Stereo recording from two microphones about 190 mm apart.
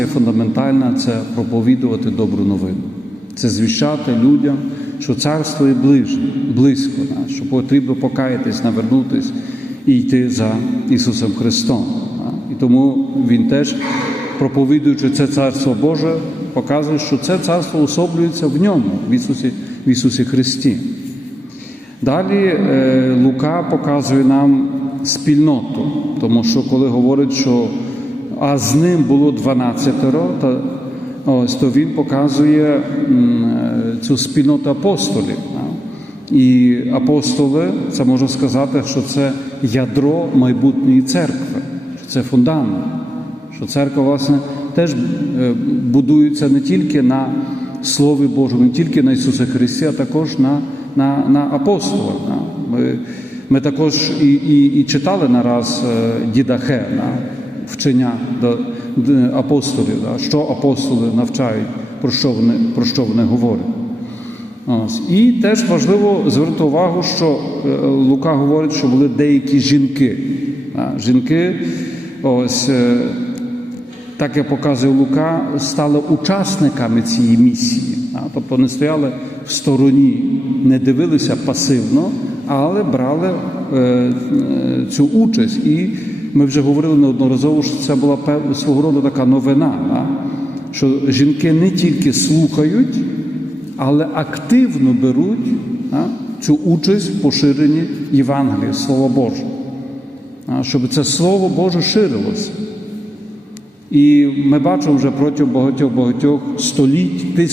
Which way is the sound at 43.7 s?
10° left (ahead or behind).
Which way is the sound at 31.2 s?
10° left (ahead or behind).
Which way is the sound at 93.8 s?
10° left (ahead or behind).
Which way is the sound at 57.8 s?
10° left (ahead or behind).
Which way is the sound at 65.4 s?
10° left (ahead or behind).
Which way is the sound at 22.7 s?
10° left (ahead or behind).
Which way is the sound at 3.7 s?
10° left (ahead or behind).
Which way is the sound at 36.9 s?
10° left (ahead or behind).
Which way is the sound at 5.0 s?
10° left (ahead or behind).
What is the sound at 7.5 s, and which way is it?
A man's voice, 10° left (ahead or behind).